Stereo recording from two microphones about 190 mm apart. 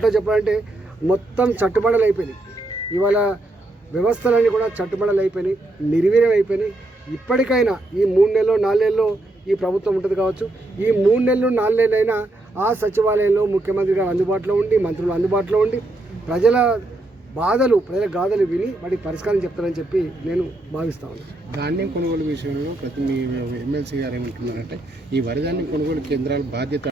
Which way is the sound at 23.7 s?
65° right (ahead or behind).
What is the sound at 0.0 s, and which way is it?
Speech, centre (ahead or behind).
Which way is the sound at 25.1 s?
60° right (ahead or behind).